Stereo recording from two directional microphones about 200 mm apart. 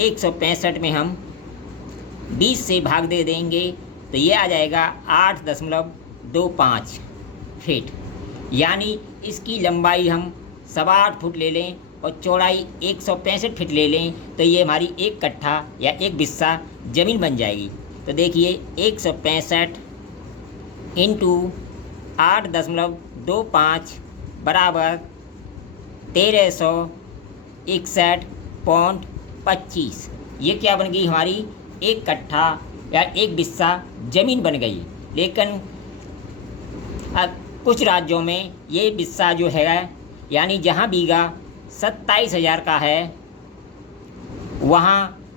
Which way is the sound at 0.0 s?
45° left (ahead or behind).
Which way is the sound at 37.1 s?
35° left (ahead or behind).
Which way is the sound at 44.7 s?
35° left (ahead or behind).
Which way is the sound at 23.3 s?
40° left (ahead or behind).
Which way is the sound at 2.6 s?
45° left (ahead or behind).